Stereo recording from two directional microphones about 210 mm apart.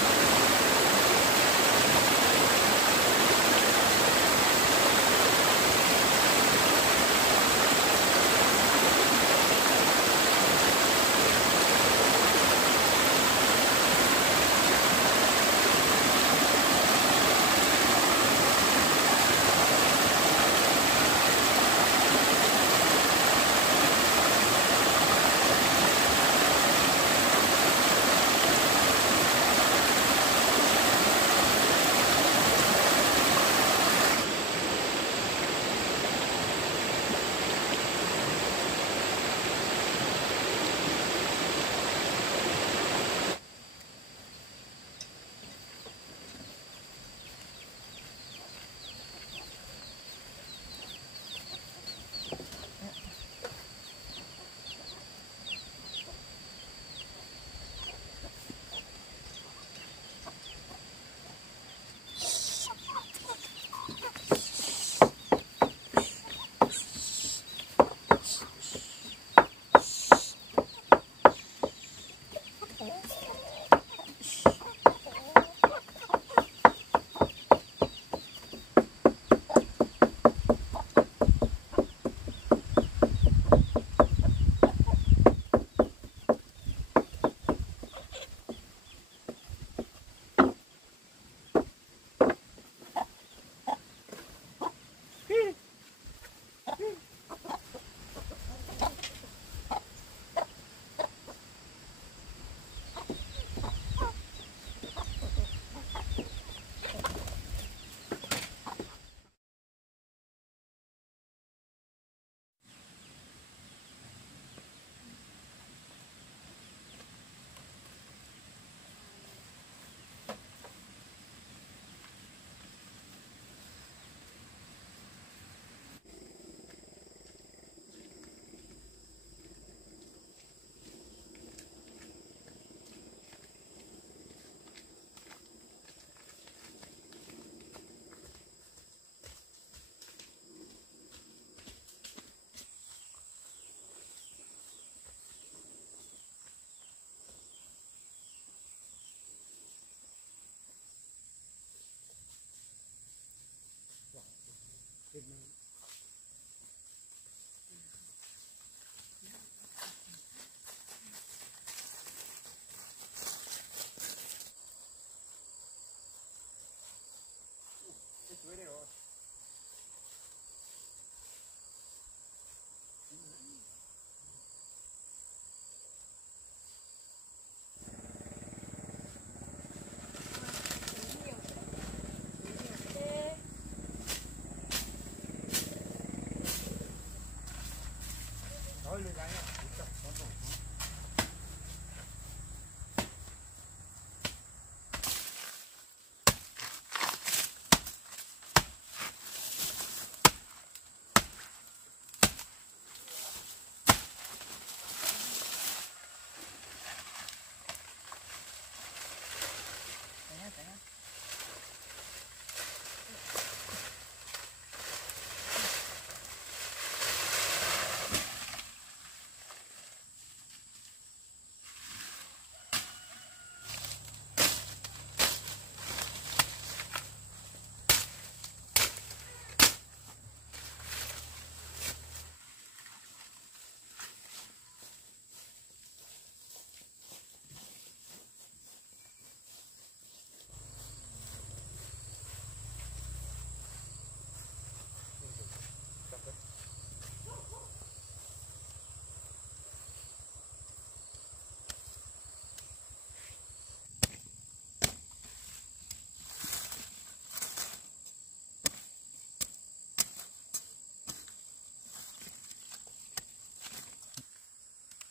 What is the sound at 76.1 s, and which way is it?
Chicken, 5° right (ahead or behind).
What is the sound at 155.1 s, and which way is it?
Speech, 15° left (ahead or behind).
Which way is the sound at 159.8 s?
5° left (ahead or behind).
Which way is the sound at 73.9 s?
35° left (ahead or behind).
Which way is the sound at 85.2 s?
15° right (ahead or behind).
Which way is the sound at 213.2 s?
Centre (ahead or behind).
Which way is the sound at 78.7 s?
10° right (ahead or behind).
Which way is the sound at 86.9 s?
15° right (ahead or behind).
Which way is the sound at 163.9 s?
45° right (ahead or behind).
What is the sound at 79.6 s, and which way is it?
Knock, 15° right (ahead or behind).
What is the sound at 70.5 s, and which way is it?
Chicken, 10° right (ahead or behind).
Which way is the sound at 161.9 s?
15° right (ahead or behind).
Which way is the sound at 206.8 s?
Centre (ahead or behind).